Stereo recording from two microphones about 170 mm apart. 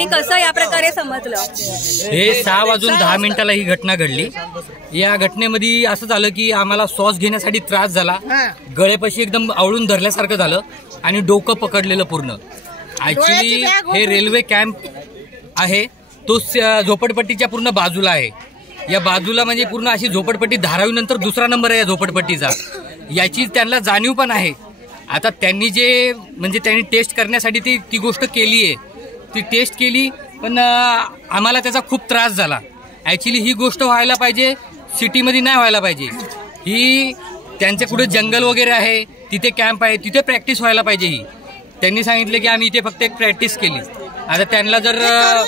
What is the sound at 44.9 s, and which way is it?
A man's voice, centre (ahead or behind).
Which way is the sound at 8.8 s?
35° left (ahead or behind).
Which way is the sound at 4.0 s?
25° left (ahead or behind).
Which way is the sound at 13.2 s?
70° left (ahead or behind).